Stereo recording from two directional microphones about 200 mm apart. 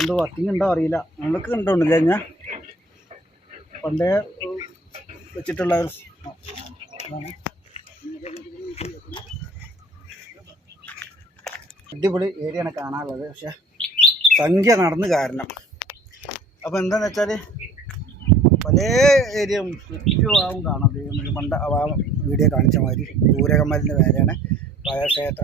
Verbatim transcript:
എന്തോ വർക്കിംഗ് ഉണ്ടോ അറിയില്ല. നിങ്ങൾക്ക് കണ്ടോണ്ടില്ല ഞാൻ പണ്ടേ വെച്ചിട്ടുള്ള ഒരു ഇതാണ്. അടിപൊളി ഏരിയയാണ് കാണാനുള്ളത്. പക്ഷെ സംഖ്യ നടന്ന് കാരണം അപ്പോൾ എന്താണെന്ന് വെച്ചാൽ പല ഏരിയ ചുറ്റുമാവും കാണാം. പണ്ട് ആ വീഡിയോ കാണിച്ച മാതിരി ദൂരകമ്മലിൻ്റെ വേലയാണ് പഴയ ക്ഷേത്രം.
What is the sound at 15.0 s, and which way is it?
Speech, centre (ahead or behind).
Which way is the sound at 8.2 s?
30° left (ahead or behind).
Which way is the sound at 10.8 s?
10° left (ahead or behind).